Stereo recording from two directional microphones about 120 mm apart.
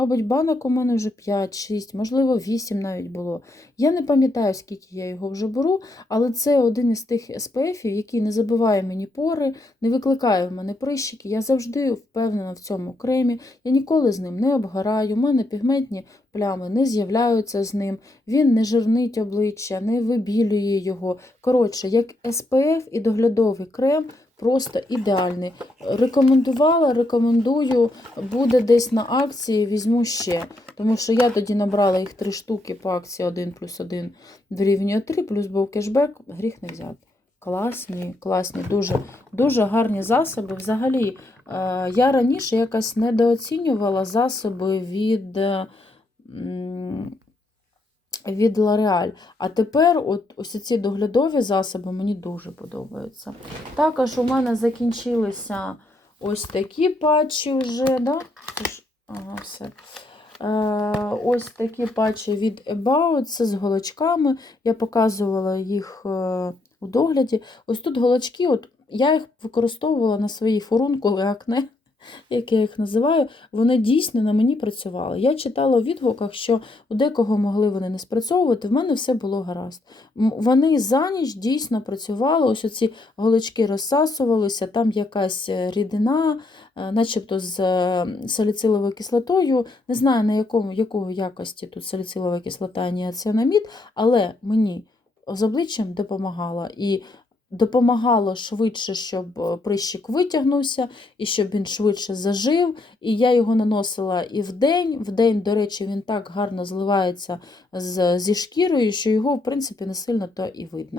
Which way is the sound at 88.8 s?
35° left (ahead or behind).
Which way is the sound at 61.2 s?
15° left (ahead or behind).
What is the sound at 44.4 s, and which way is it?
Speech, 35° left (ahead or behind).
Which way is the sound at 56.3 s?
50° left (ahead or behind).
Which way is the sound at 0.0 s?
25° left (ahead or behind).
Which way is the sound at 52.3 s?
15° left (ahead or behind).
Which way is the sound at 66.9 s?
30° left (ahead or behind).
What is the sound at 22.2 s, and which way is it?
Speech, 25° left (ahead or behind).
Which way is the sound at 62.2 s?
40° left (ahead or behind).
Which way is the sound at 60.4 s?
35° left (ahead or behind).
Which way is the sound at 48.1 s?
25° left (ahead or behind).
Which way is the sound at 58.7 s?
20° left (ahead or behind).